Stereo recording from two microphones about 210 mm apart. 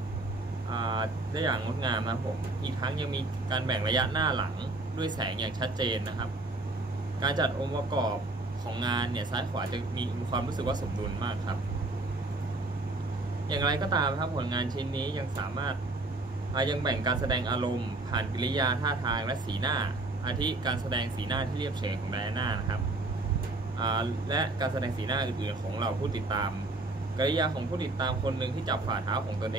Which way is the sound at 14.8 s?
20° right (ahead or behind).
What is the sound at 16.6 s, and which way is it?
Speech, 20° right (ahead or behind).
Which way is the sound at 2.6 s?
20° right (ahead or behind).